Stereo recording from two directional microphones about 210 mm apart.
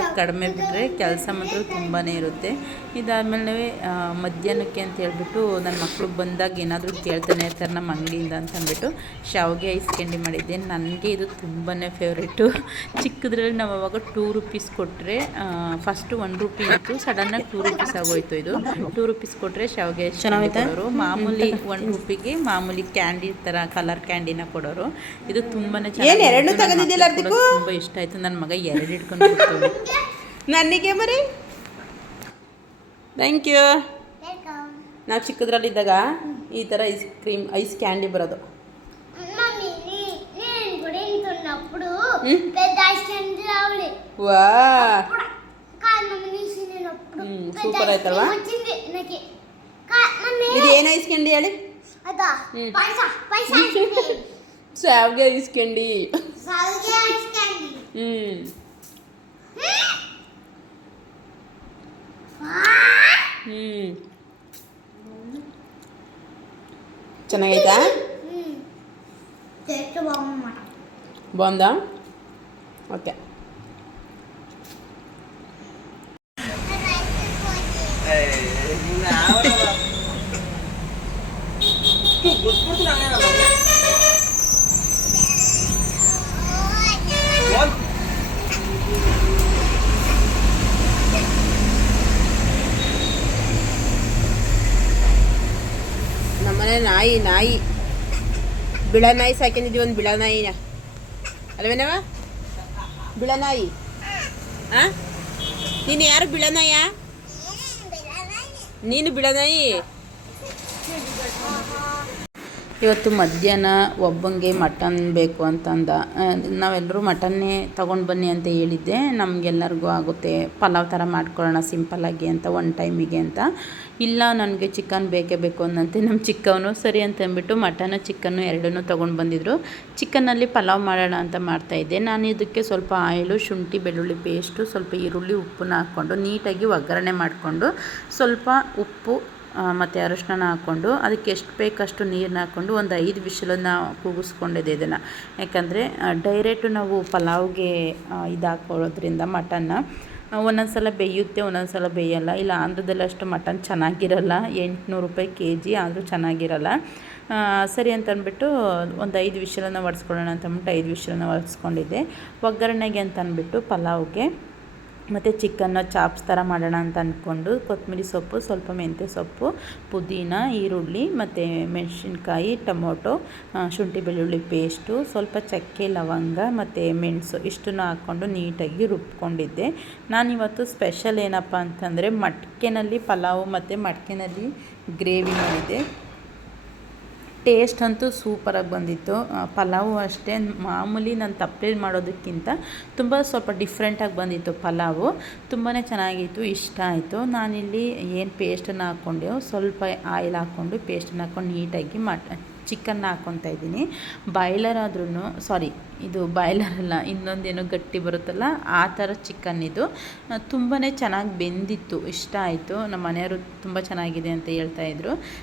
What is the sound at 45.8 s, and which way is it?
Child singing, centre (ahead or behind).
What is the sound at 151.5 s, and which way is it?
A woman's voice, 10° right (ahead or behind).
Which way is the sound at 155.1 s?
30° left (ahead or behind).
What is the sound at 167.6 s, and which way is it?
A woman's voice, 10° right (ahead or behind).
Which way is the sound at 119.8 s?
10° right (ahead or behind).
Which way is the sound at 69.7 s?
15° left (ahead or behind).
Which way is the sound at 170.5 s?
30° left (ahead or behind).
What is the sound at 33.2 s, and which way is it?
Speech, 25° right (ahead or behind).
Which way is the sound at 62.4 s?
Centre (ahead or behind).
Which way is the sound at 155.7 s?
5° right (ahead or behind).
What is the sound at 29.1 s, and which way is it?
A woman's voice, 10° left (ahead or behind).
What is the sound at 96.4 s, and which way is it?
Speech, 20° right (ahead or behind).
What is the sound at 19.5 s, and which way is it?
A woman's voice, 5° right (ahead or behind).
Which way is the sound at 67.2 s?
20° right (ahead or behind).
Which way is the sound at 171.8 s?
10° right (ahead or behind).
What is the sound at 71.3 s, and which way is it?
A woman's voice, 20° right (ahead or behind).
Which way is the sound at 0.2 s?
10° right (ahead or behind).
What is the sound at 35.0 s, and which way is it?
A woman's voice, 10° right (ahead or behind).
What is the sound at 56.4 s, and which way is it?
Child singing, 15° left (ahead or behind).